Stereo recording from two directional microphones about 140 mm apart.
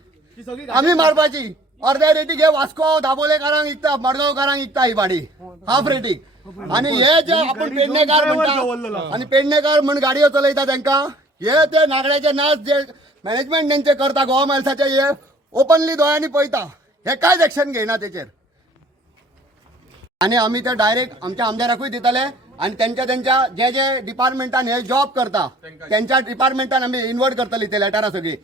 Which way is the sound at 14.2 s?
35° right (ahead or behind).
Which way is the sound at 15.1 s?
20° right (ahead or behind).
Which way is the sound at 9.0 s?
35° right (ahead or behind).